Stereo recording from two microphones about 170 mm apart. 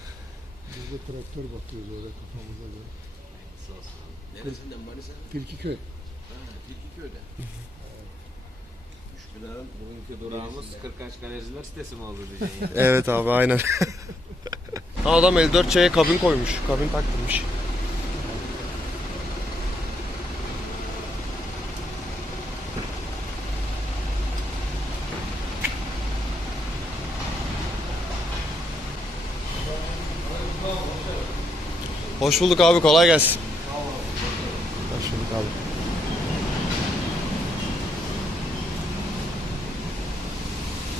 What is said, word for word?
Burada traktör bakıyoruz orada kafamıza göre. Sağ olsun. Neresinden Manisa? Tilkiköy. Ha, Tilkiköy'de. Üsküdar'ın bugünkü durağımız Kırkaç Kaleciler sitesi mi oldu diyeceğim? Evet abi aynen. Adam elli dört Ç'ye kabin koymuş. Kabin taktırmış. Hoş bulduk abi, kolay gelsin. Hoş bulduk abi.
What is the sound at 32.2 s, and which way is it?
Speech, centre (ahead or behind).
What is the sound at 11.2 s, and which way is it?
A man's voice, 10° right (ahead or behind).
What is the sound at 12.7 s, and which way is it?
Speech, 15° right (ahead or behind).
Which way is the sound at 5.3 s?
65° right (ahead or behind).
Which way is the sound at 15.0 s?
5° right (ahead or behind).